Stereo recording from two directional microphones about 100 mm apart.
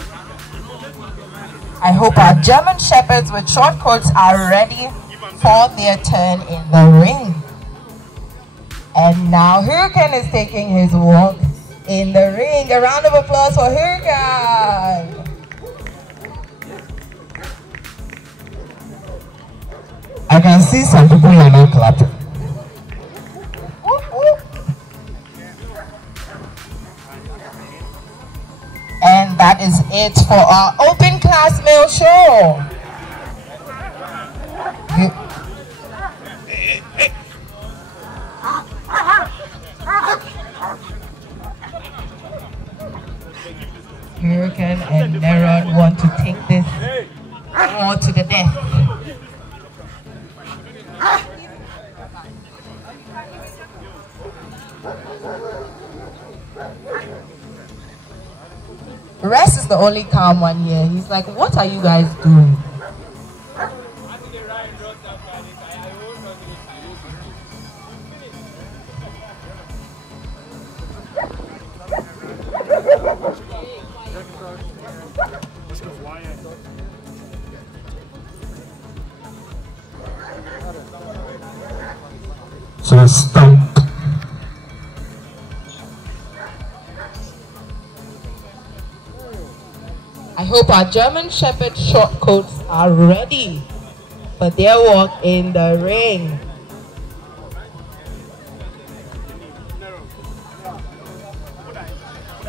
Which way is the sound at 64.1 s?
55° left (ahead or behind).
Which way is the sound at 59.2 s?
25° left (ahead or behind).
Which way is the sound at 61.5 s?
25° left (ahead or behind).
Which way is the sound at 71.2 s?
65° left (ahead or behind).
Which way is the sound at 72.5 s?
75° left (ahead or behind).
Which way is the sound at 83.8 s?
50° left (ahead or behind).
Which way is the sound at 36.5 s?
45° left (ahead or behind).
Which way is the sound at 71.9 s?
80° left.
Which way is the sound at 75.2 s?
60° left (ahead or behind).